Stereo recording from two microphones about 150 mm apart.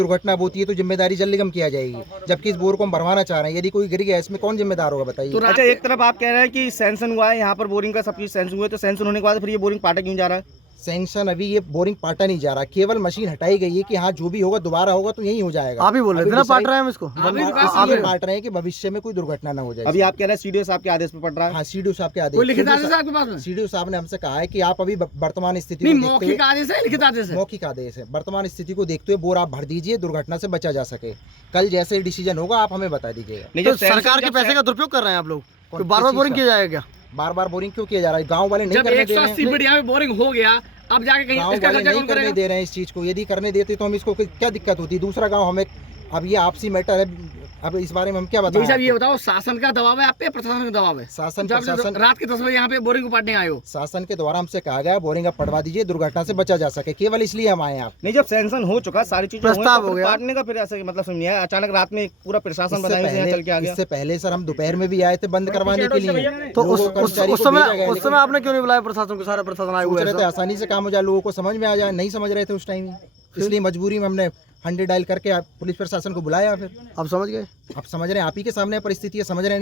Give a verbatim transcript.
दुर्घटना होती है तो जिम्मेदारी जल निगम की आ जाएगी, जबकि इस बोर को हम भरवाना चाह रहे हैं। यदि कोई गिर गया इसमें कौन जिम्मेदार होगा बताइए। तो अच्छा, एक तरफ आप कह रहे हैं कि सैंक्शन हुआ है यहाँ पर बोरिंग का, सब कुछ सैंक्शन हुआ है, तो सैंक्शन होने के बाद फिर ये बोरिंग पाटा क्यों जा रहा है? सैंक्शन अभी ये बोरिंग पाटा नहीं जा रहा, केवल मशीन हटाई गई है कि हाँ जो भी होगा दोबारा होगा तो यही हो जाएगा। आप ही बोल रहे हैं ना पाट रहे हैं इसको, इसलिए पाट रहे हैं कि भविष्य में कोई दुर्घटना न हो जाए। अभी आप कह रहे हैं सीडीओ साहब के आदेश पे पड़ रहा है? हाँ, सीडीओ साहब के आदेश। सीडीओ साहब ने हमसे कहा है कि आप अभी वर्तमान स्थिति को मौखिक आदेश है, लिखित आदेश है? मौखिक आदेश है। वर्तमान स्थिति को देखते हुए बोर आप भर दीजिए, दुर्घटना से बचा जा सके। कल जैसे डिसीजन होगा आप हमें बता दीजिएगा। सरकार के पैसे का दुरुपयोग कर रहे हैं आप लोग, बार बार बोरिंग किया जाएगा। बार बार बोरिंग क्यों किया जा रहा है? गांव वाले नहीं करने दे रहे हैं। बोरिंग हो गया, अब जाके कहीं गांव वाले नहीं करने दे रहे हैं इस चीज को। यदि करने देते तो हम इसको क्या दिक्कत होती? दूसरा गांव हमें, अब ये आपसी मैटर है, अब इस बारे में हम क्या बताएं? ये बताओ, शासन का दबाव है आप पे, प्रशासन का दबाव है? शासन प्रशासन रात के दस बजे यहाँ पे बोरिंग को पाटने आए हो, शासन के द्वारा हमसे कहा गया बोरिंग आप पटवा दीजिए, दुर्घटना से बचा जा सके, केवल इसलिए हम आए। आप नहीं, जब सैंक्शन हो चुका, सारी चीज प्रस्ताव हो गया, पाटने का फिर ऐसा मतलब समझ नहीं आया, अचानक रात में पूरा प्रशासन बनाया चल के आ गया। इससे पहले सर हम दोपहर में भी आए थे बंद करवाने के लिए, तो उस समय उस समय आपने क्यों नहीं बुलाया प्रशासन को? सारा प्रशासन आए हुए थे, आसानी से काम हो जाए, लोगों को समझ में आ जाए, नहीं समझ रहे थे उस टाइम, इसलिए मजबूरी में हमने हंड्रेड डायल करके पुलिस प्रशासन को बुलाया। फिर अब समझ गए, अब समझ रहे हैं, आप ही के सामने परिस्थिति है, समझ रहे हैं।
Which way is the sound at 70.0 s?
30° left (ahead or behind).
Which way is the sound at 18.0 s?
35° left (ahead or behind).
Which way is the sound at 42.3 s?
40° left (ahead or behind).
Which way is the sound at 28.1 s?
35° left (ahead or behind).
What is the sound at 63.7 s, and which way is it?
Speech, 35° left (ahead or behind).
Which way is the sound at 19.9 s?
55° left (ahead or behind).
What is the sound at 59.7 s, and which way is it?
Speech, 15° right (ahead or behind).